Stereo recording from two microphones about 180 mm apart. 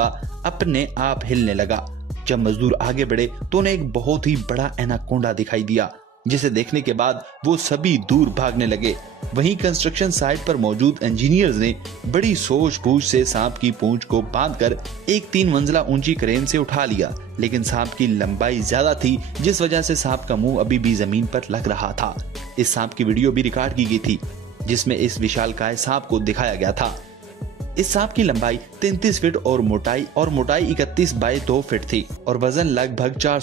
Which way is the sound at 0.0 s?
45° right (ahead or behind).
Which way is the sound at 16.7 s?
45° right (ahead or behind).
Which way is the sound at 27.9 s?
40° right (ahead or behind).